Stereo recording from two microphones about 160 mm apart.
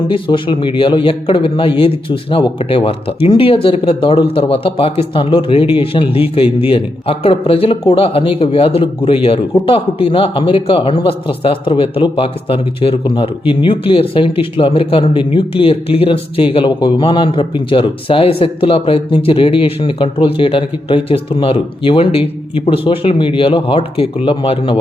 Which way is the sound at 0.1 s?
30° left (ahead or behind).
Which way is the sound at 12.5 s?
35° left (ahead or behind).